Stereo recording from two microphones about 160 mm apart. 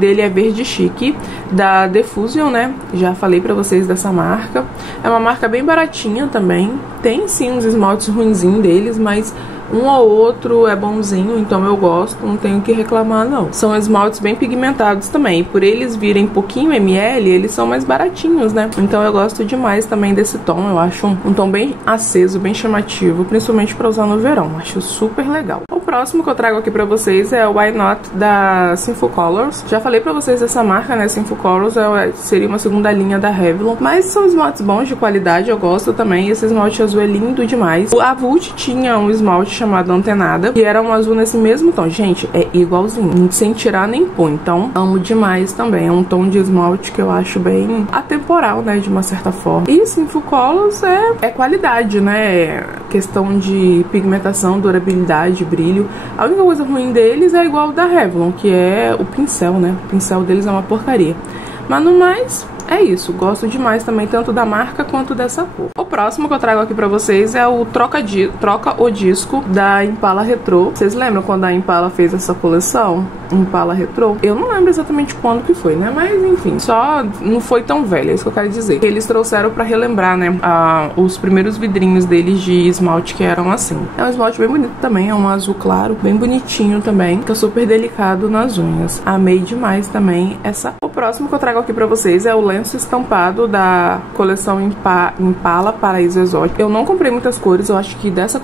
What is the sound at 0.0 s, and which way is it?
Speech, 5° right (ahead or behind).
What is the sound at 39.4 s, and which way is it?
A woman's voice, 5° right (ahead or behind).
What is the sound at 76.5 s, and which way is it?
Speech, 5° right (ahead or behind).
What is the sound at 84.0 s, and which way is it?
Speech, 20° right (ahead or behind).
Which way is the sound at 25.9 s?
10° right (ahead or behind).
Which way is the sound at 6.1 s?
15° right (ahead or behind).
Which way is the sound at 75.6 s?
35° right (ahead or behind).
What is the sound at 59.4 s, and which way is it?
Speech, 15° right (ahead or behind).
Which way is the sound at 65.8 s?
5° right (ahead or behind).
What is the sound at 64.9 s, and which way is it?
A woman's voice, 10° left (ahead or behind).